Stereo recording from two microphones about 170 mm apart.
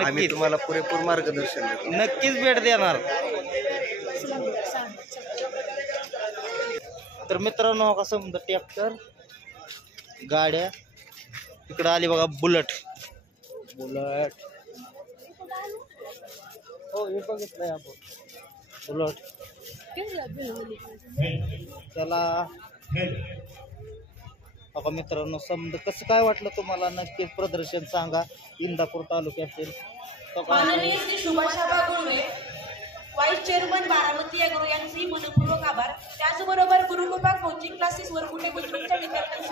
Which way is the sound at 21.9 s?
30° left (ahead or behind).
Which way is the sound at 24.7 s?
35° left (ahead or behind).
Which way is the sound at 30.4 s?
30° right (ahead or behind).